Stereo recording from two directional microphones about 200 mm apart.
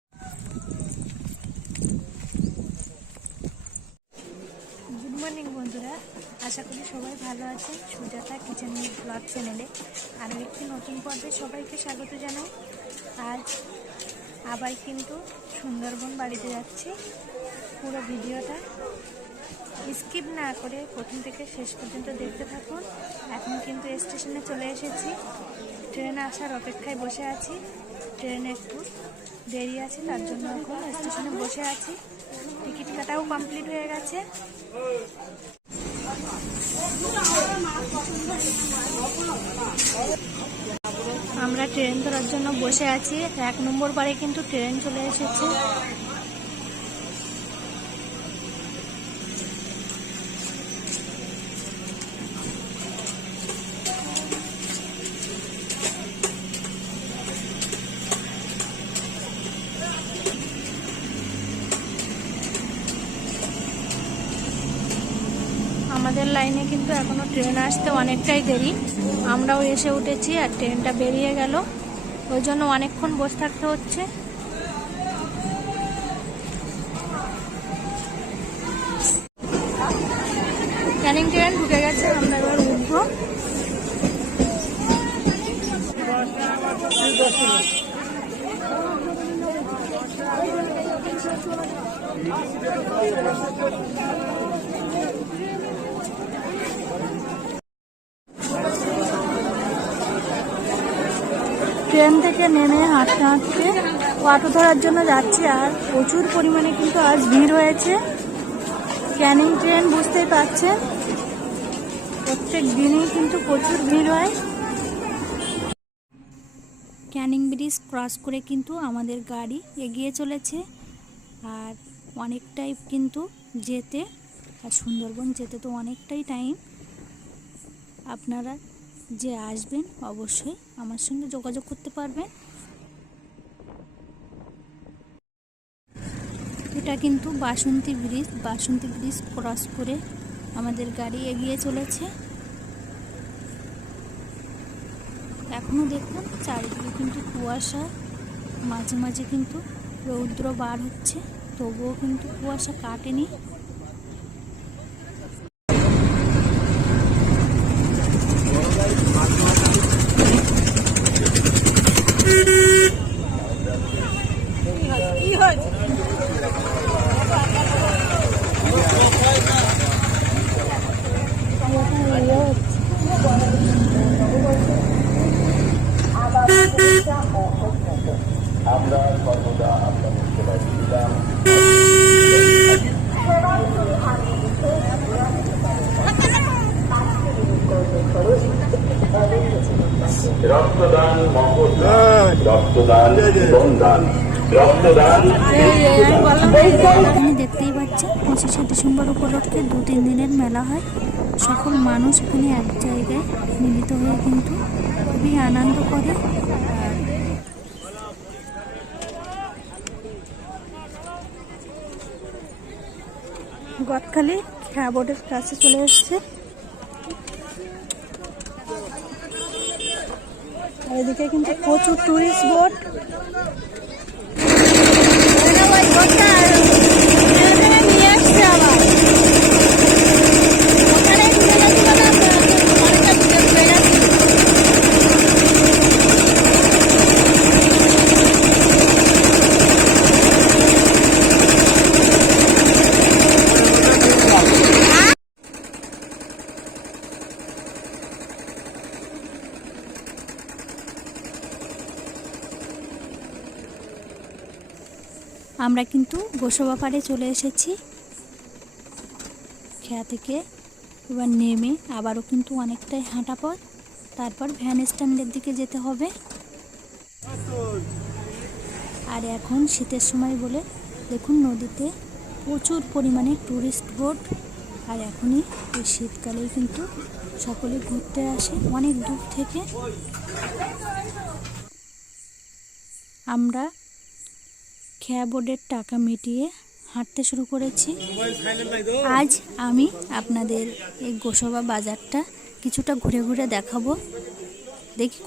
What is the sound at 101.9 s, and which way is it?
A woman's voice, 15° right (ahead or behind).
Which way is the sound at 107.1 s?
10° right (ahead or behind).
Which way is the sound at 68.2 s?
Centre (ahead or behind).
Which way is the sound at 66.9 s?
Centre (ahead or behind).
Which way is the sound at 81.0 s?
Centre (ahead or behind).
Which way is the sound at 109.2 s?
15° right (ahead or behind).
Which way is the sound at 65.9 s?
Centre (ahead or behind).